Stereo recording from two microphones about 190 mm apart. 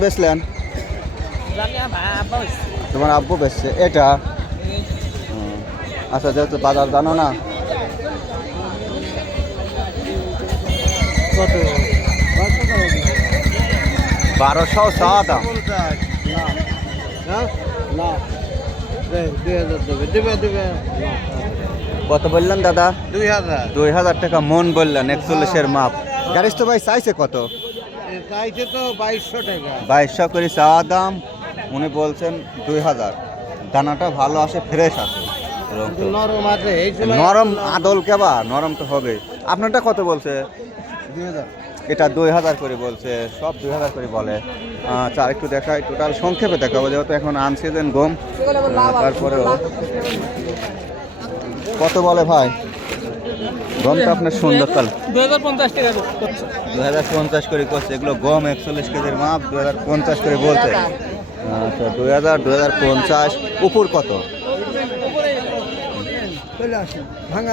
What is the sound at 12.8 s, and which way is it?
Music, 50° left (ahead or behind).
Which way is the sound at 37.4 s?
15° left (ahead or behind).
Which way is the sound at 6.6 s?
5° right (ahead or behind).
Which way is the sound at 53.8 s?
15° left (ahead or behind).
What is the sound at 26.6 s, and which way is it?
Speech, 40° left (ahead or behind).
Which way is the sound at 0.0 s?
25° left (ahead or behind).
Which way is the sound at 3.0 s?
15° left (ahead or behind).